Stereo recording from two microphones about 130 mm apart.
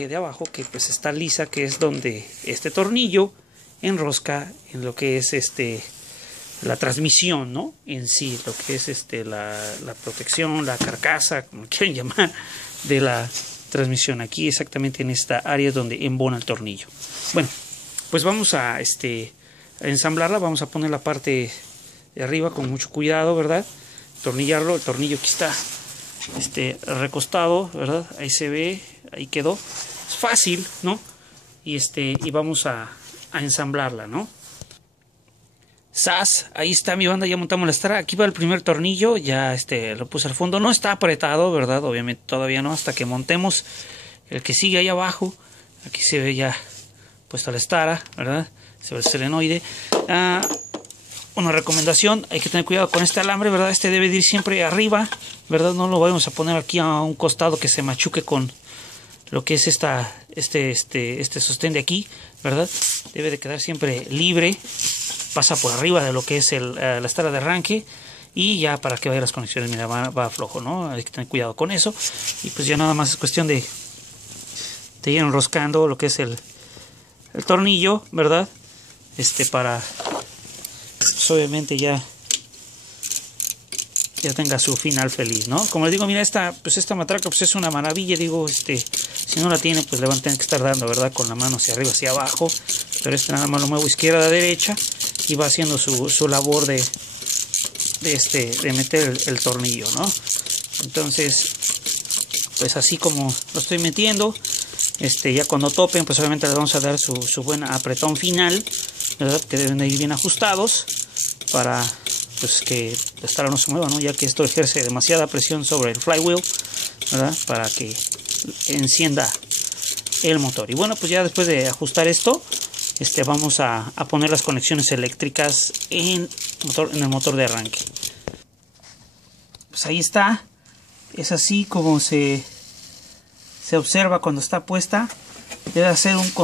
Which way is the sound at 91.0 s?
5° left (ahead or behind).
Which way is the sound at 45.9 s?
15° right (ahead or behind).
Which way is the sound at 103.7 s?
10° right (ahead or behind).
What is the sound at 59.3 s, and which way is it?
Speech, 10° right (ahead or behind).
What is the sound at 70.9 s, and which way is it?
Speech, 10° right (ahead or behind).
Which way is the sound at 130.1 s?
10° left (ahead or behind).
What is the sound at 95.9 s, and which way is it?
Speech, centre (ahead or behind).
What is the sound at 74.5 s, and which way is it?
Speech, 25° right (ahead or behind).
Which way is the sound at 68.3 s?
10° right (ahead or behind).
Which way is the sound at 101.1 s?
15° right (ahead or behind).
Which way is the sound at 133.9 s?
Centre (ahead or behind).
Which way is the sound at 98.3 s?
Centre (ahead or behind).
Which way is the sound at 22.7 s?
10° right (ahead or behind).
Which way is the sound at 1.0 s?
10° right (ahead or behind).